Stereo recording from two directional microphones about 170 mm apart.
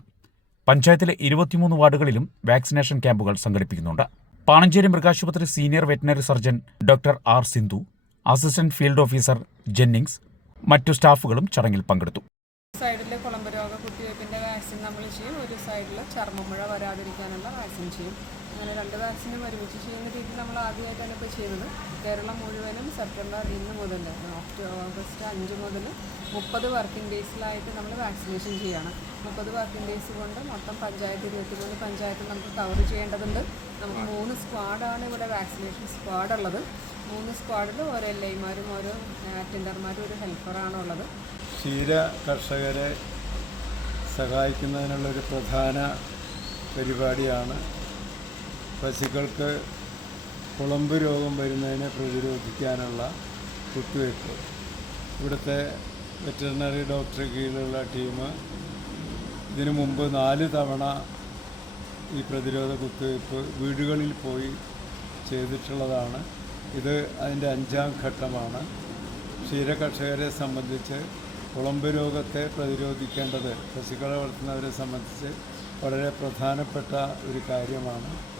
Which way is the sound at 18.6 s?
25° right (ahead or behind).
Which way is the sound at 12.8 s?
35° right (ahead or behind).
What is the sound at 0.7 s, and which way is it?
Speech, 15° left (ahead or behind).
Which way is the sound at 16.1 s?
25° right (ahead or behind).